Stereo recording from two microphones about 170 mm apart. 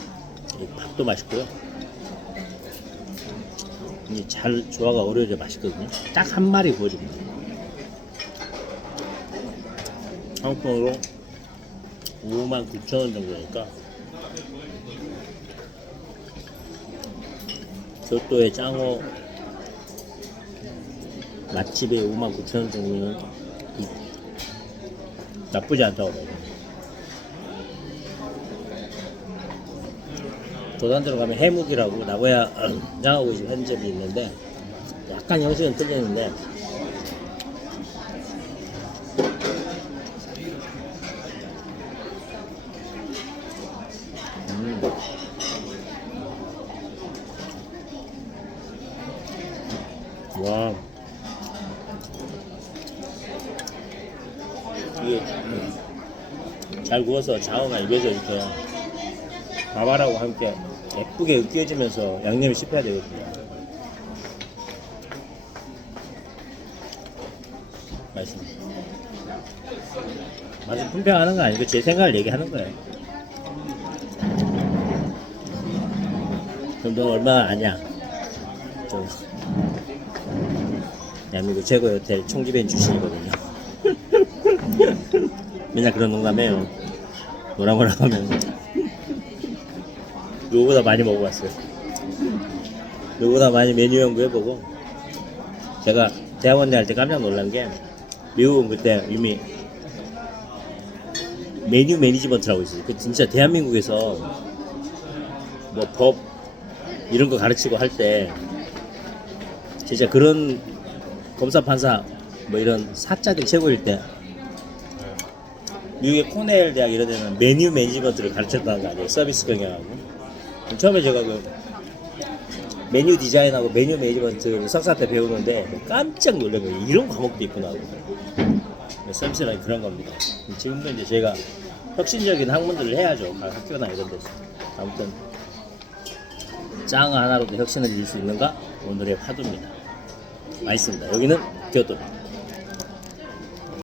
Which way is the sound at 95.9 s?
25° right (ahead or behind).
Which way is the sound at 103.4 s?
15° right (ahead or behind).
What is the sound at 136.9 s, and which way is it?
Speech, 20° right (ahead or behind).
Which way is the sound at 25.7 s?
20° right (ahead or behind).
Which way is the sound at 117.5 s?
25° right (ahead or behind).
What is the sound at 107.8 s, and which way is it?
Speech, 20° right (ahead or behind).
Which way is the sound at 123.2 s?
20° right (ahead or behind).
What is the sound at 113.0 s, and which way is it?
Speech, 25° right (ahead or behind).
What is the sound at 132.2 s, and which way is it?
Speech, 20° right (ahead or behind).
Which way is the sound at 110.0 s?
20° right (ahead or behind).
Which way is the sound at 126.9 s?
25° right (ahead or behind).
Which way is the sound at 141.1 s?
15° right (ahead or behind).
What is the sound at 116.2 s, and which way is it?
Speech, 10° right (ahead or behind).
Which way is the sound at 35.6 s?
20° right (ahead or behind).